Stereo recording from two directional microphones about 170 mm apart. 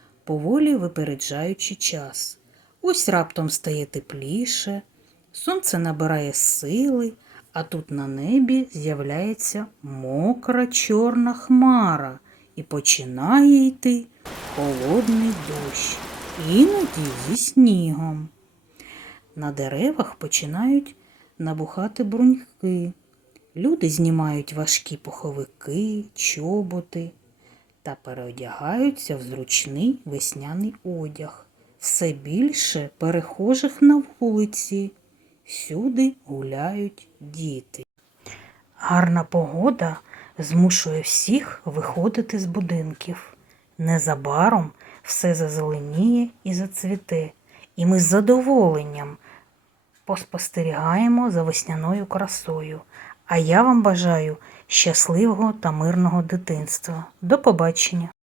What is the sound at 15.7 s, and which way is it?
Speech, 20° right (ahead or behind).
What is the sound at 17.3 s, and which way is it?
Speech, 20° right (ahead or behind).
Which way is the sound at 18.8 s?
20° right (ahead or behind).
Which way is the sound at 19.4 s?
20° right (ahead or behind).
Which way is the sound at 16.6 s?
Centre (ahead or behind).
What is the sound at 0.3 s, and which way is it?
A woman's voice, 20° right (ahead or behind).